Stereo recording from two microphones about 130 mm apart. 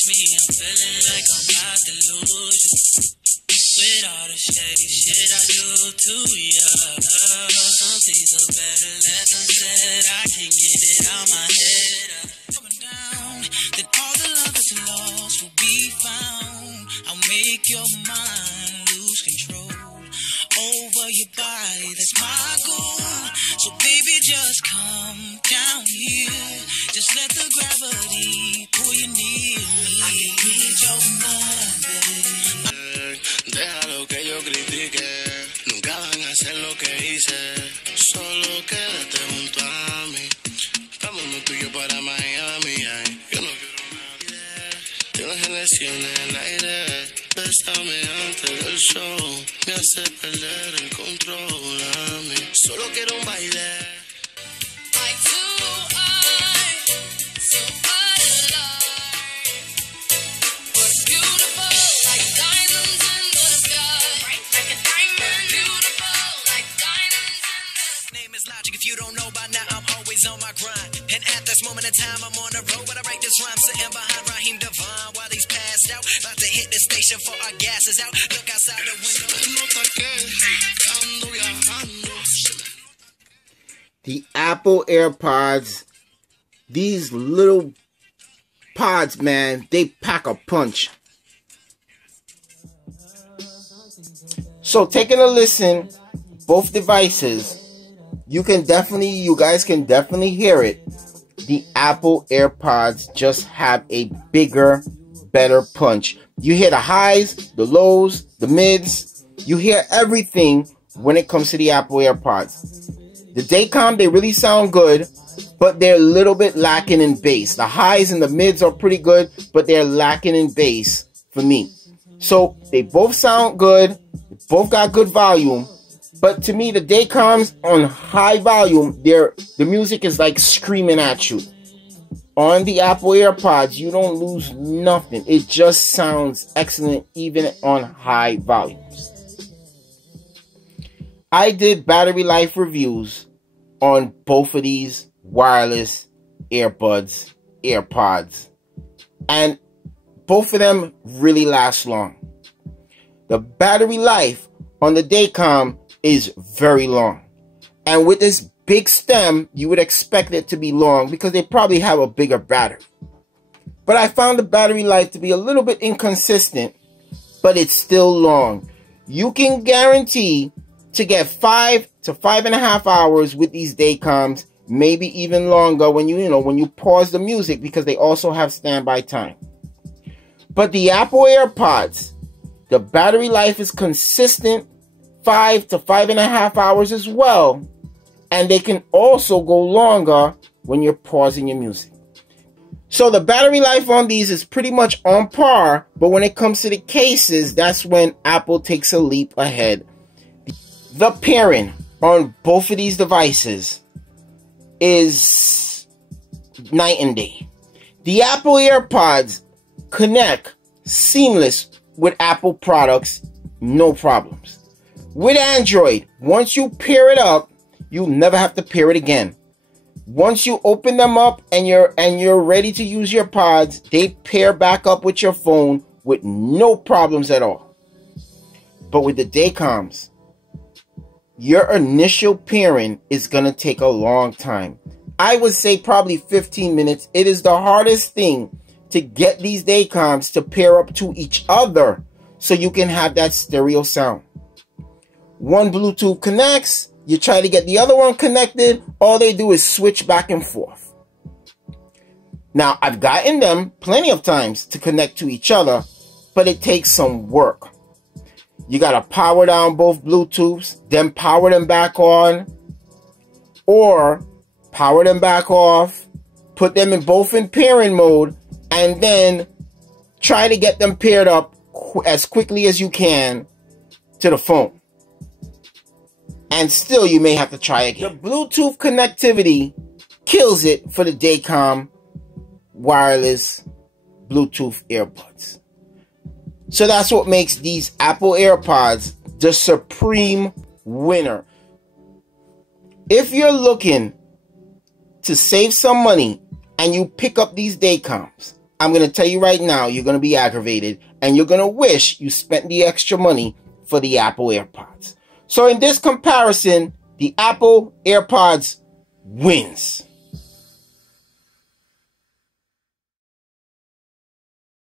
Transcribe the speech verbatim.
me, I'm feeling like I'm about to lose you. With all the shady shit I do to ya, some things are better left unsaid. I can't get it out my head. Coming down, then all the love that's lost will be found. I'll make your mind lose control over your body, that's my goal. So baby, just come down here. Just let the gravity pull you near me. I can read your mind, baby. Déjalo que yo critique. Nunca van a hacer lo que hice. Solo quédate junto a mí. Vámonos tú y yo para Miami. Ay, yo no quiero nadie. Tienes elección en el aire. Bésame antes del show. Me hace perder el control a mí. Solo quiero un baile. If you don't know by now, I'm always on my grind. And at this moment in time, I'm on the road. But I write this rhyme sitting behind Raheem Devine while he's passed out. About to hit the station for our gas is out. Look outside the window. The Apple AirPods, these little pods, man, they pack a punch. So taking a listen, both devices, you can definitely, you guys can definitely hear it. The Apple AirPods just have a bigger, better punch. You hear the highs, the lows, the mids. You hear everything when it comes to the Apple AirPods. The Daycom, they really sound good, but they're a little bit lacking in bass. The highs and the mids are pretty good, but they're lacking in bass for me. So they both sound good. They both got good volume. But to me, the Daycoms on high volume, they're, the music is like screaming at you. On the Apple AirPods, you don't lose nothing. It just sounds excellent even on high volumes. I did battery life reviews on both of these wireless earbuds, AirPods. And both of them really last long. The battery life on the Daycom is very long, and with this big stem you would expect it to be long because they probably have a bigger battery. But I found the battery life to be a little bit inconsistent, but it's still long. You can guarantee to get five to five and a half hours with these Daycoms, maybe even longer when you, you know, when you pause the music, because they also have standby time. But the Apple AirPods, the battery life is consistent, five to five and a half hours as well. And they can also go longer when you're pausing your music. So the battery life on these is pretty much on par, but when it comes to the cases, that's when Apple takes a leap ahead. The pairing on both of these devices is night and day. The Apple AirPods connect seamless with Apple products, no problems. With Android, once you pair it up, you'll never have to pair it again. Once you open them up and you're and you're ready to use your pods, they pair back up with your phone with no problems at all. But with the Daycoms, your initial pairing is going to take a long time. I would say probably fifteen minutes. It is the hardest thing to get these Daycoms to pair up to each other so you can have that stereo sound. One Bluetooth connects, you try to get the other one connected, all they do is switch back and forth. Now, I've gotten them plenty of times to connect to each other, but it takes some work. You got to power down both Bluetooths, then power them back on, or power them back off, put them in both in pairing mode, and then try to get them paired up qu- as quickly as you can to the phone. And still, you may have to try again. The Bluetooth connectivity kills it for the Daycom wireless Bluetooth earbuds. So that's what makes these Apple AirPods the supreme winner. If you're looking to save some money and you pick up these Daycoms, I'm going to tell you right now, you're going to be aggravated and you're going to wish you spent the extra money for the Apple AirPods. So in this comparison, the Apple AirPods wins.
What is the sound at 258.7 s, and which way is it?
Speech, 15° left (ahead or behind).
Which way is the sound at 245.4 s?
25° left (ahead or behind).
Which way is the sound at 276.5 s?
5° left (ahead or behind).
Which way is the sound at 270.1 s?
15° left (ahead or behind).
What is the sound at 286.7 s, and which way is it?
Speech, 5° left (ahead or behind).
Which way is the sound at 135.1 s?
15° left (ahead or behind).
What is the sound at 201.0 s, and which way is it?
Speech, 10° left (ahead or behind).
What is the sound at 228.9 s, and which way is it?
Speech, 10° left (ahead or behind).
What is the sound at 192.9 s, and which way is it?
Speech, 10° left (ahead or behind).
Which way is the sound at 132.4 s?
10° left (ahead or behind).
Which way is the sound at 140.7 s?
10° left (ahead or behind).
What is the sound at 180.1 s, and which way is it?
Speech, 10° left (ahead or behind).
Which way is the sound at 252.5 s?
15° left (ahead or behind).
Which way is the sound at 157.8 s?
20° left (ahead or behind).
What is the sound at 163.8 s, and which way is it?
Speech, 20° left (ahead or behind).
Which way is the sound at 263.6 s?
10° left (ahead or behind).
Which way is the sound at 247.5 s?
20° left (ahead or behind).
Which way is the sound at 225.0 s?
5° left (ahead or behind).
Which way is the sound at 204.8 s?
10° left (ahead or behind).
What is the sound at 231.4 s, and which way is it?
Speech, 10° left (ahead or behind).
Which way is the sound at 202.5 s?
5° left (ahead or behind).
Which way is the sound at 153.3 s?
15° left (ahead or behind).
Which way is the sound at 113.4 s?
15° left (ahead or behind).